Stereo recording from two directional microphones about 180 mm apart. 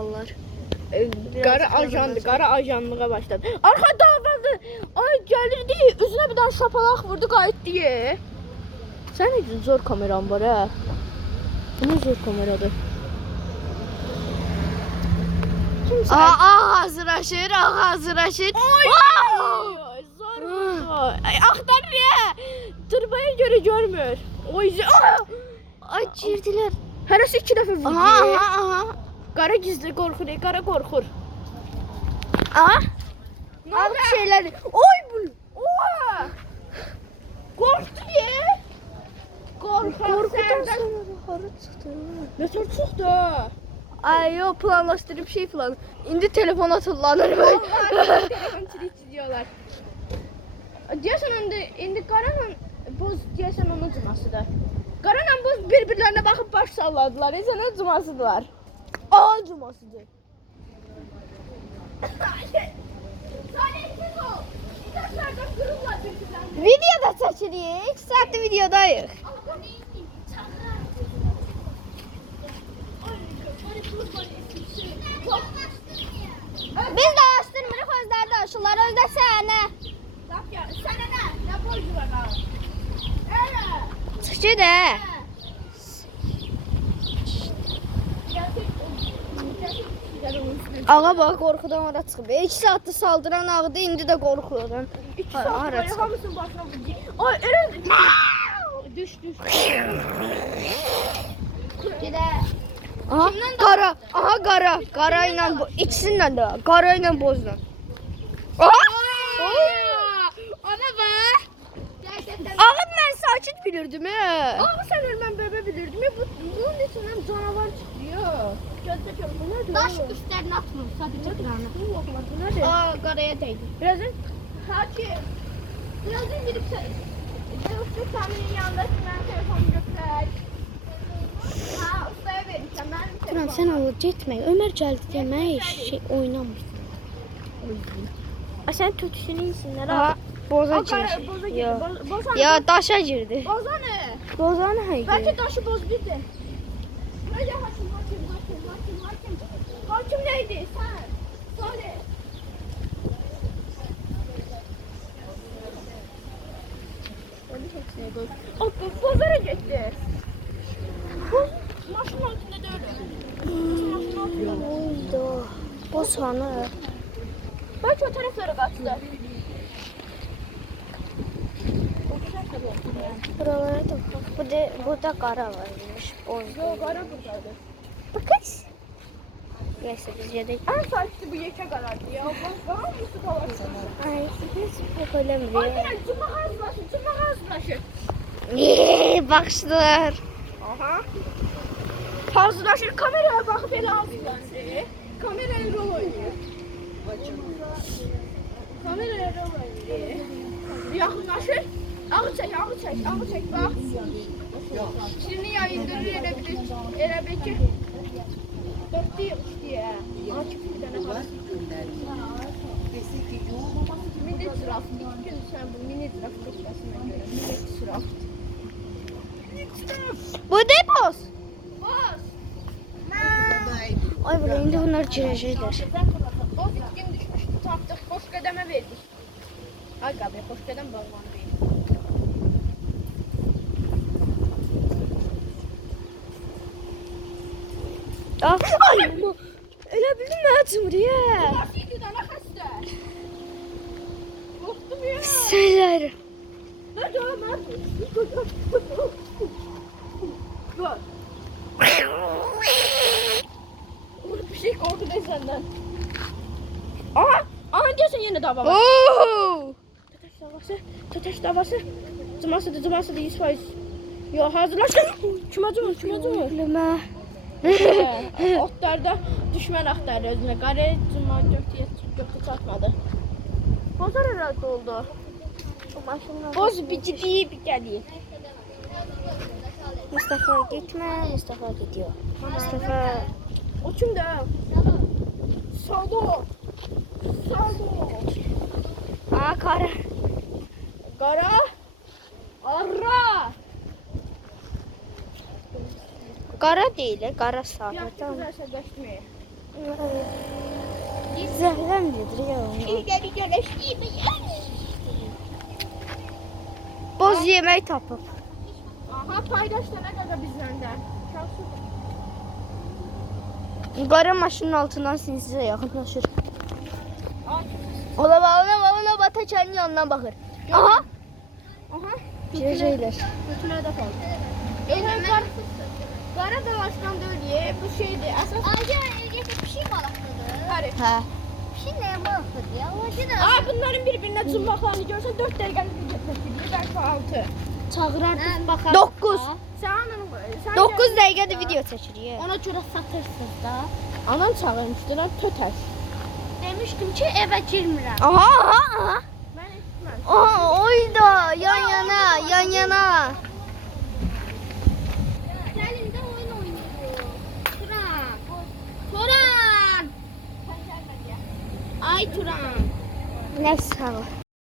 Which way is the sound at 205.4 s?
50° left (ahead or behind).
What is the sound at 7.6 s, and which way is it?
Speech, 55° left (ahead or behind).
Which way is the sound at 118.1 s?
55° right (ahead or behind).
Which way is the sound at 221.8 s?
55° right (ahead or behind).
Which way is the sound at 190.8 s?
50° right (ahead or behind).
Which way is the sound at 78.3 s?
60° right (ahead or behind).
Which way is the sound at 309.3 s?
25° left (ahead or behind).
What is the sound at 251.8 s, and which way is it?
Cat, 50° right (ahead or behind).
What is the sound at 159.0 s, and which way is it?
Speech, 10° left (ahead or behind).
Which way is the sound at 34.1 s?
10° right (ahead or behind).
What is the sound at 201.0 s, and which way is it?
A woman's voice, 50° left (ahead or behind).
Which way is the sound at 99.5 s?
45° right (ahead or behind).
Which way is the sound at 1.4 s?
50° left (ahead or behind).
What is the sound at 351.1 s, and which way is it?
Speech, 5° left (ahead or behind).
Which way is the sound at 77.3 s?
55° right (ahead or behind).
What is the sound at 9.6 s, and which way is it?
Speech, 30° left (ahead or behind).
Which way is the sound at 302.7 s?
30° left (ahead or behind).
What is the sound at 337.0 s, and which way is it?
Speech, 50° left (ahead or behind).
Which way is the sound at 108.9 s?
50° right (ahead or behind).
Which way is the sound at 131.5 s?
Centre (ahead or behind).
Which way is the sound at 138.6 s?
25° right (ahead or behind).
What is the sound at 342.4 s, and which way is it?
Speech, 30° left (ahead or behind).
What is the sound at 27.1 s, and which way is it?
A woman's voice, 55° left (ahead or behind).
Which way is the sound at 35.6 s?
20° right (ahead or behind).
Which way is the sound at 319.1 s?
35° right (ahead or behind).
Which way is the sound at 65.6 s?
55° right (ahead or behind).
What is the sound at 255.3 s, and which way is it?
Speech, 45° left (ahead or behind).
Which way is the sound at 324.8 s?
50° left (ahead or behind).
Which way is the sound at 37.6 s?
35° left (ahead or behind).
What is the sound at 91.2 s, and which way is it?
Zipper, 30° right (ahead or behind).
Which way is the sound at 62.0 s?
45° right (ahead or behind).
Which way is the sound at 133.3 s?
45° right (ahead or behind).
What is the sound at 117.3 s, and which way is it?
Vehicle, 55° right (ahead or behind).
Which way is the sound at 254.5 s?
50° left (ahead or behind).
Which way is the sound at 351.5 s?
15° right (ahead or behind).